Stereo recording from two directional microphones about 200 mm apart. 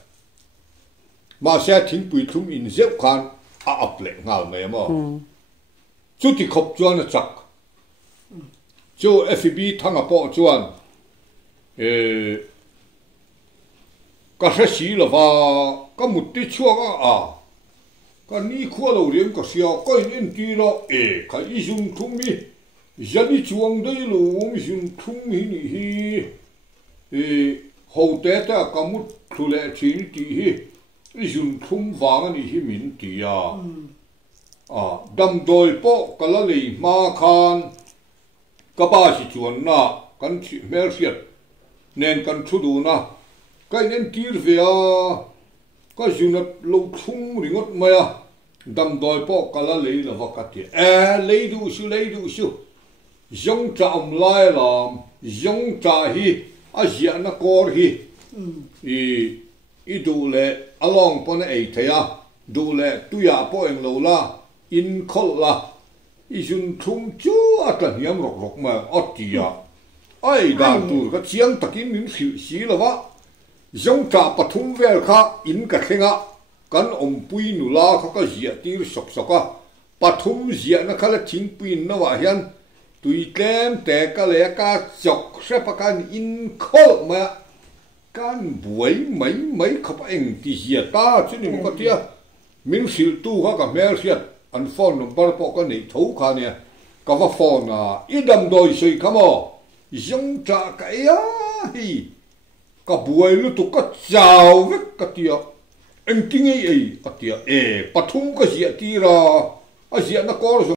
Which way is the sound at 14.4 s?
20° left (ahead or behind).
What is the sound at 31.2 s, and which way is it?
Speech, 20° left (ahead or behind).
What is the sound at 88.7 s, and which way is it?
Speech, 20° left (ahead or behind).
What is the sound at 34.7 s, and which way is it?
Speech, 20° left (ahead or behind).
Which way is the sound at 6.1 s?
25° left (ahead or behind).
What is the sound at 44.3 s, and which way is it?
A man's voice, 20° left (ahead or behind).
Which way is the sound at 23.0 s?
25° left (ahead or behind).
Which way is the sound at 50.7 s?
25° left (ahead or behind).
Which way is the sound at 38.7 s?
20° left (ahead or behind).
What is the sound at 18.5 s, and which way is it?
Speech, 20° left (ahead or behind).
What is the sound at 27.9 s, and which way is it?
Speech, 20° left (ahead or behind).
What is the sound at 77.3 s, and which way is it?
Speech, 25° left (ahead or behind).